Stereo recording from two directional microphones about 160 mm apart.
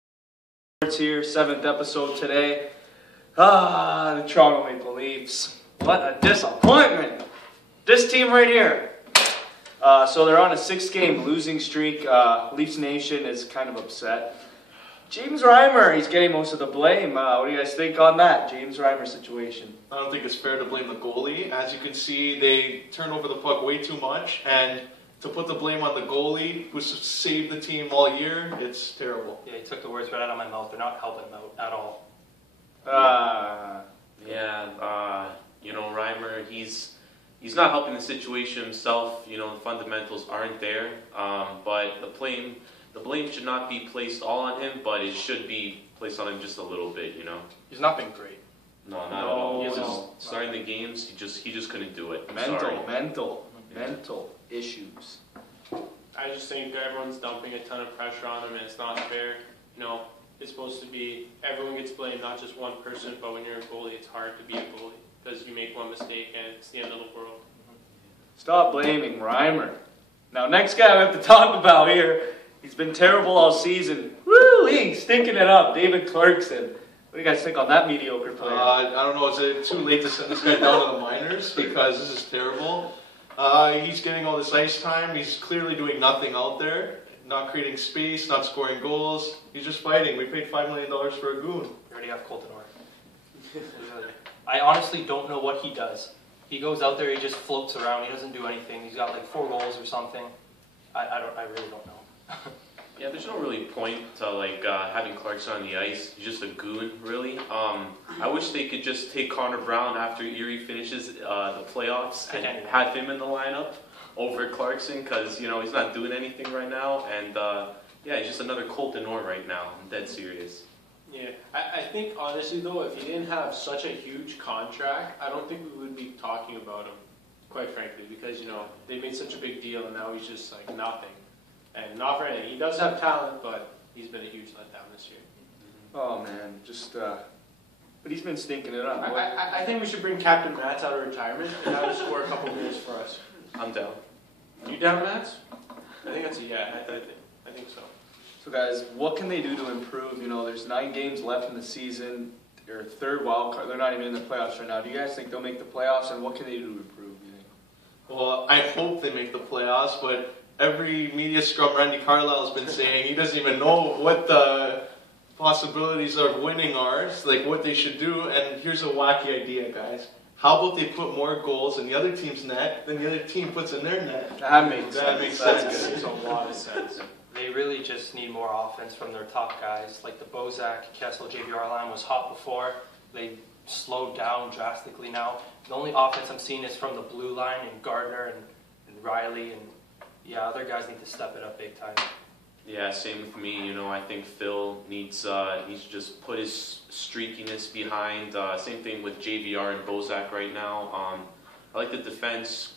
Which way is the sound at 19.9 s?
20° left (ahead or behind).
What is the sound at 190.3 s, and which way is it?
Speech, 10° left (ahead or behind).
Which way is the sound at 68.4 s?
Centre (ahead or behind).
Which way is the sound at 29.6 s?
10° left (ahead or behind).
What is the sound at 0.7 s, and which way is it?
Speech, centre (ahead or behind).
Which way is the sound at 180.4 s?
10° left (ahead or behind).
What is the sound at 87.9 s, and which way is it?
A man's voice, 20° left (ahead or behind).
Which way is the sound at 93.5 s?
15° right (ahead or behind).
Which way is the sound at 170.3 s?
20° left (ahead or behind).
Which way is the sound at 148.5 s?
Centre (ahead or behind).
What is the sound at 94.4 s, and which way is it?
A man's voice, 10° left (ahead or behind).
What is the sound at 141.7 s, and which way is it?
A man's voice, 5° right (ahead or behind).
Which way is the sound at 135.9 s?
Centre (ahead or behind).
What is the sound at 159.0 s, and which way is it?
A man's voice, 20° left (ahead or behind).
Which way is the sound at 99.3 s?
10° left (ahead or behind).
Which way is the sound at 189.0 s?
10° left (ahead or behind).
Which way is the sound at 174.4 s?
Centre (ahead or behind).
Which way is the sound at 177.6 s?
10° left (ahead or behind).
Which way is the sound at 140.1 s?
20° right (ahead or behind).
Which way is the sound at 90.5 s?
20° left (ahead or behind).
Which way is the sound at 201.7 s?
5° right (ahead or behind).